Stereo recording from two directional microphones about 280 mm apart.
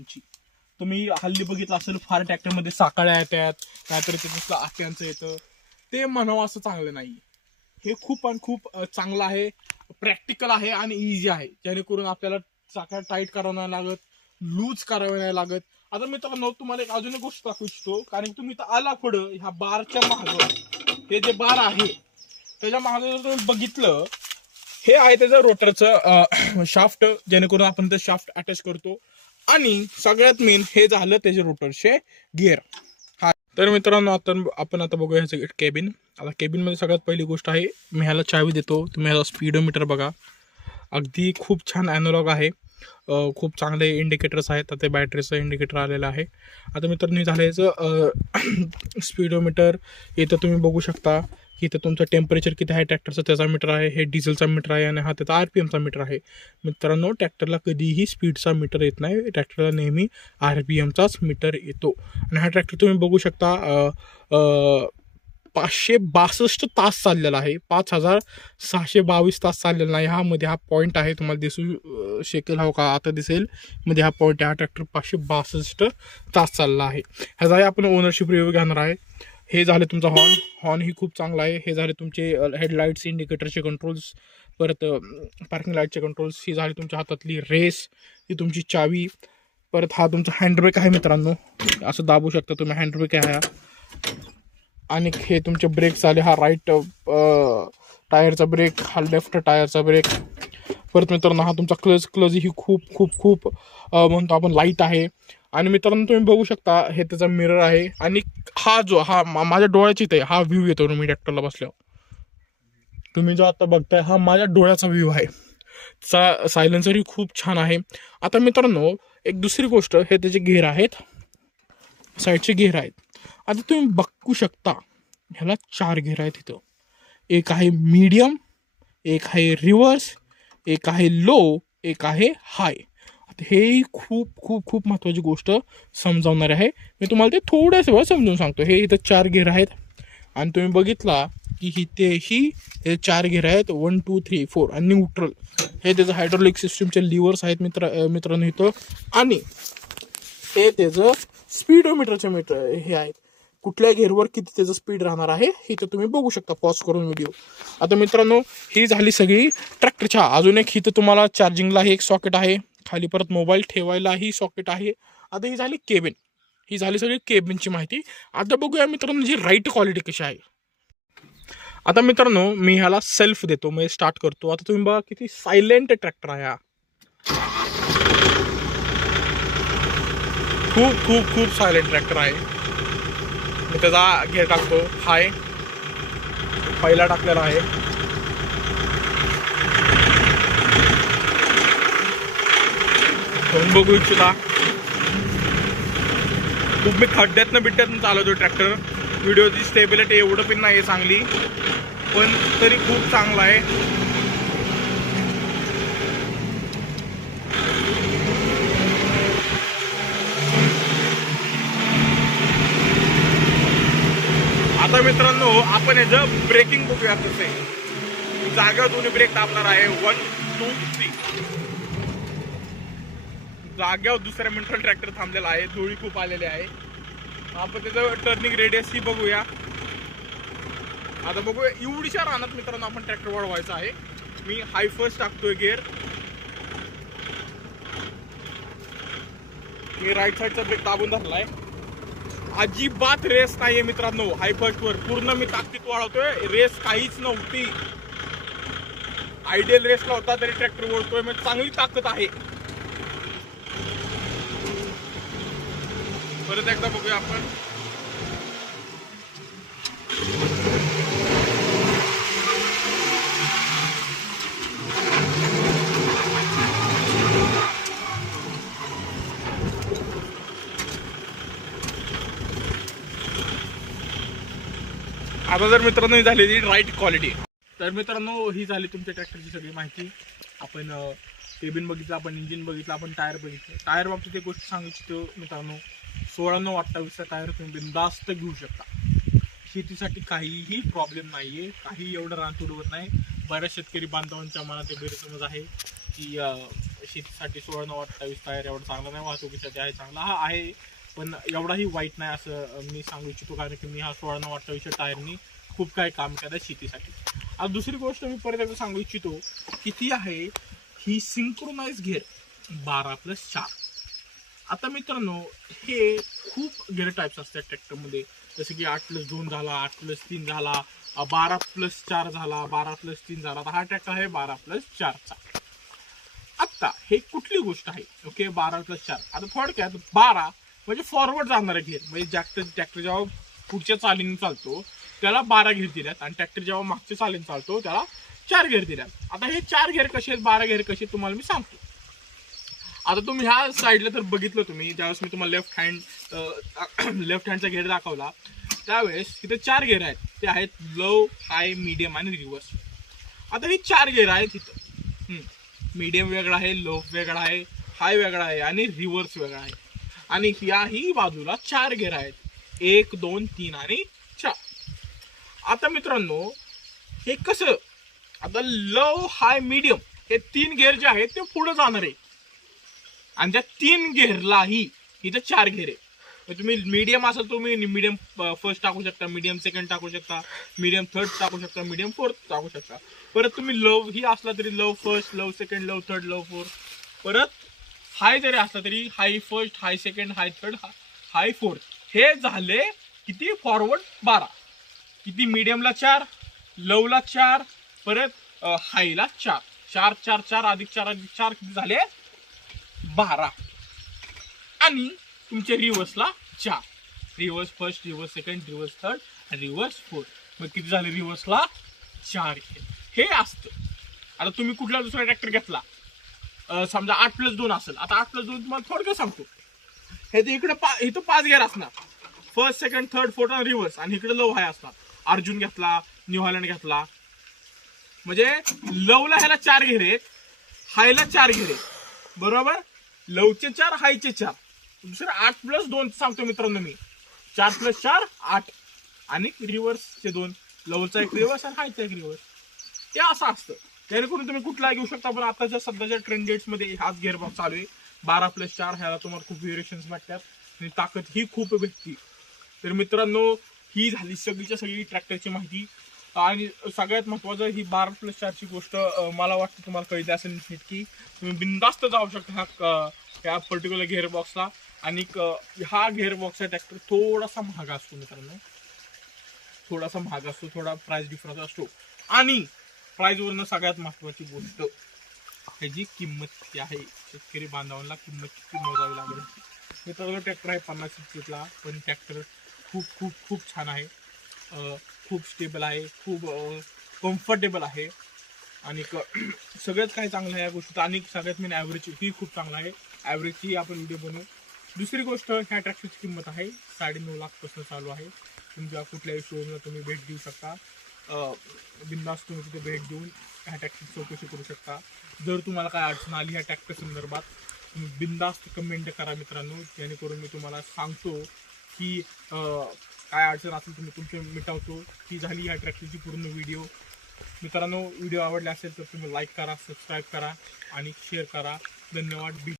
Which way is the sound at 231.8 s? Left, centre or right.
Centre.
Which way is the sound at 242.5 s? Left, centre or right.
Centre.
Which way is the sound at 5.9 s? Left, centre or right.
Left.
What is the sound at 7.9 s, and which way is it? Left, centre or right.
Speech, left.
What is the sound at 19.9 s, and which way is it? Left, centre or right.
Speech, centre.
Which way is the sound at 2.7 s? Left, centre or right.
Centre.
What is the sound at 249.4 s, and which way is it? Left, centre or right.
A man's voice, centre.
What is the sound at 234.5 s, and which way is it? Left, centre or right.
Speech, centre.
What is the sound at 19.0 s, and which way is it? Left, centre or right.
Speech, left.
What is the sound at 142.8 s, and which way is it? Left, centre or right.
Speech, centre.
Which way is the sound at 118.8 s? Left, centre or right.
Centre.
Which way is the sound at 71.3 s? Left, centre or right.
Centre.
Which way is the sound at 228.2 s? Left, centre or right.
Centre.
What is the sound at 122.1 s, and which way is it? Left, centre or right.
Speech, centre.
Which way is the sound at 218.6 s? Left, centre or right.
Centre.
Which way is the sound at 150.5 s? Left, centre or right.
Centre.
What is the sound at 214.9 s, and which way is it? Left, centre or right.
Speech, centre.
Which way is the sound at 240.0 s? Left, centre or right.
Centre.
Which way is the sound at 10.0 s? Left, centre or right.
Centre.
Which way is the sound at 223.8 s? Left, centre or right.
Centre.